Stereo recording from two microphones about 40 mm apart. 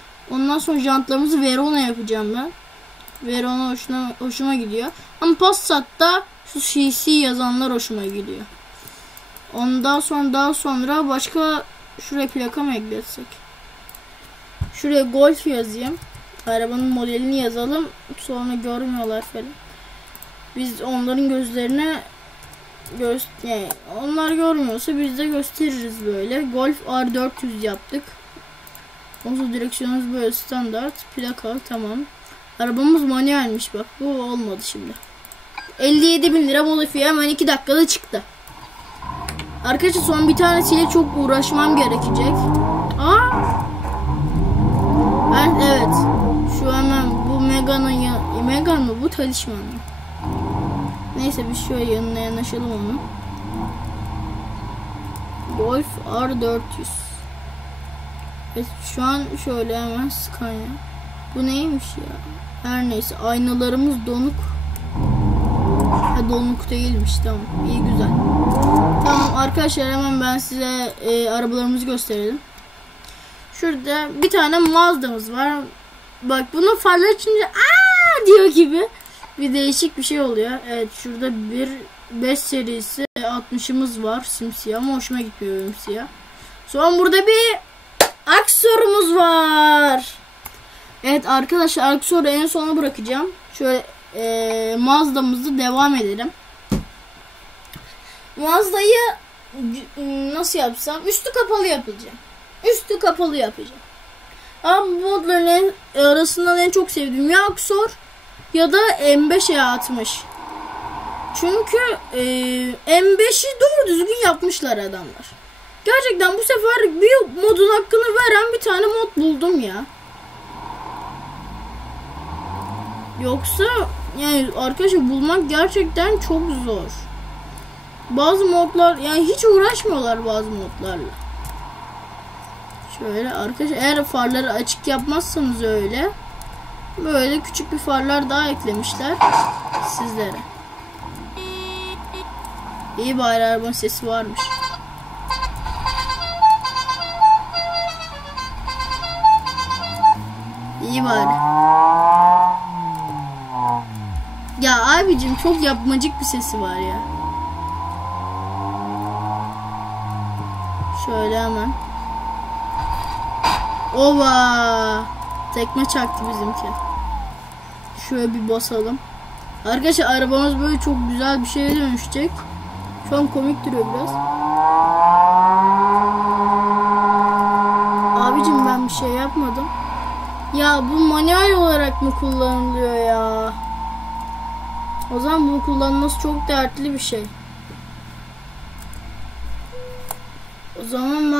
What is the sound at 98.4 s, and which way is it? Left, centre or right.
Female singing, centre.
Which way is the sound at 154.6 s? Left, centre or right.
Centre.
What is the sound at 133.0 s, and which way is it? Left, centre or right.
Speech, centre.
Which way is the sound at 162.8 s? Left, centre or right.
Centre.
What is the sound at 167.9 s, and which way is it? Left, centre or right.
Speech, centre.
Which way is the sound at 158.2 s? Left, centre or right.
Centre.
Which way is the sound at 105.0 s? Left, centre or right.
Centre.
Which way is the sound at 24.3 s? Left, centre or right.
Centre.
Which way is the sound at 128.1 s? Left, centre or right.
Centre.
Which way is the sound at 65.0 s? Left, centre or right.
Left.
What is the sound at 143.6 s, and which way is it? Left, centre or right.
A woman's voice, centre.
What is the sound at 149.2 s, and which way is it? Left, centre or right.
Music, centre.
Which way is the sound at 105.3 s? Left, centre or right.
Centre.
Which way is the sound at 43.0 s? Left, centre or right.
Centre.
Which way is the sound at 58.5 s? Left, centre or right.
Centre.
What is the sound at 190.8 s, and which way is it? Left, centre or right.
Speech, centre.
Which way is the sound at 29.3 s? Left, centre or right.
Centre.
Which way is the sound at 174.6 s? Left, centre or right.
Centre.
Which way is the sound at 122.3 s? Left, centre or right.
Centre.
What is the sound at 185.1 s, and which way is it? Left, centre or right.
Speech, centre.